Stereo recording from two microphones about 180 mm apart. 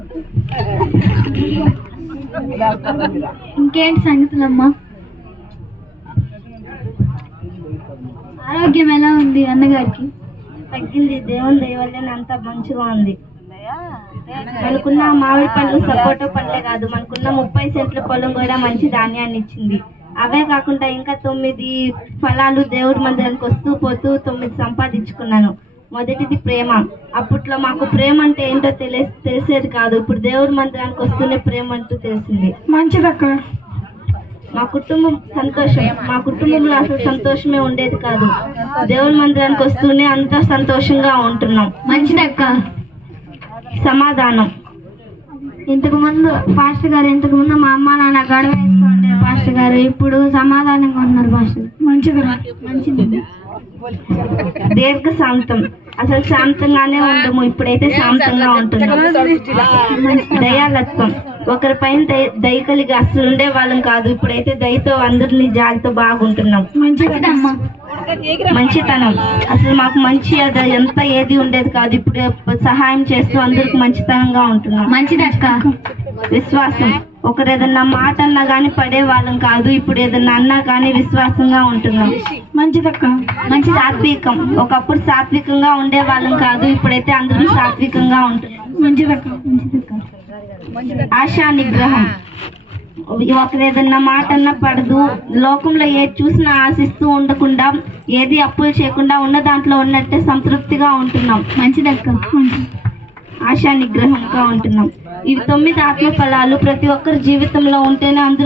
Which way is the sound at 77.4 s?
10° left (ahead or behind).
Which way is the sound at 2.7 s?
30° right (ahead or behind).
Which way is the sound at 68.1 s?
40° right (ahead or behind).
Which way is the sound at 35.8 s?
65° right (ahead or behind).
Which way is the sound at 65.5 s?
10° left (ahead or behind).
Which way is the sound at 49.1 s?
35° left (ahead or behind).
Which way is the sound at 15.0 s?
15° left (ahead or behind).